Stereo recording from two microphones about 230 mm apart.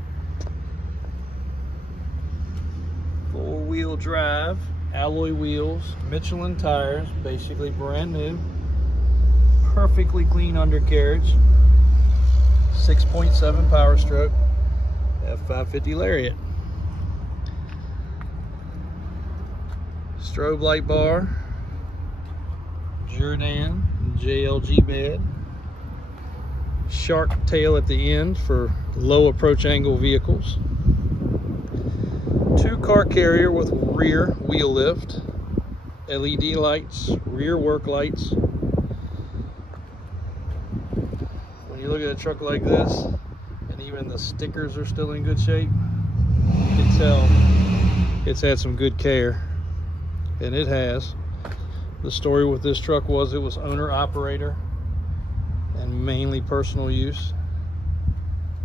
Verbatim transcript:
Four-wheel drive, alloy wheels, Michelin tires, basically brand new. Perfectly clean undercarriage. six point seven power stroke, F five fifty Lariat. Strobe light bar, Jordan J L G bed, shark tail at the end for low approach angle vehicles, two car carrier with rear wheel lift, L E D lights, rear work lights. When you look at a truck like this, and even the stickers are still in good shape, you can tell it's had some good care. And it has. The story with this truck was it was owner operator and mainly personal use.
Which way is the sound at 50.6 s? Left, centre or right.
Centre.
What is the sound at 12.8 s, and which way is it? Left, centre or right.
Speech, centre.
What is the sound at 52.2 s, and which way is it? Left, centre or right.
Speech, left.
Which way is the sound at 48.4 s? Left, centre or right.
Left.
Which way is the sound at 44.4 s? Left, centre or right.
Centre.